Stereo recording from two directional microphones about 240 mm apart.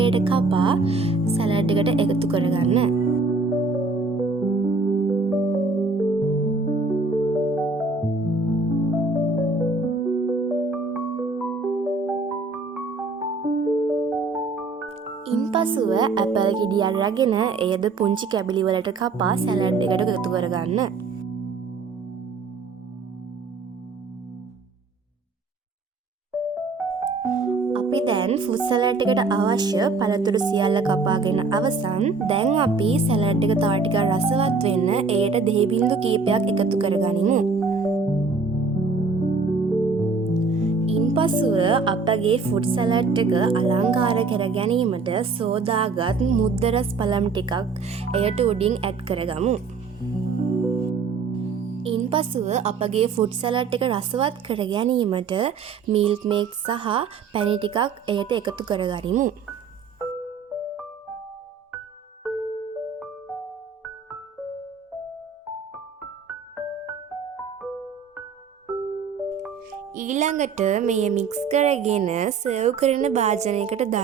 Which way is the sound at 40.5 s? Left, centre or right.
Right.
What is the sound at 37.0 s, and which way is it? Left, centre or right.
Music, right.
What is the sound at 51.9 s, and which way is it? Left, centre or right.
Speech, right.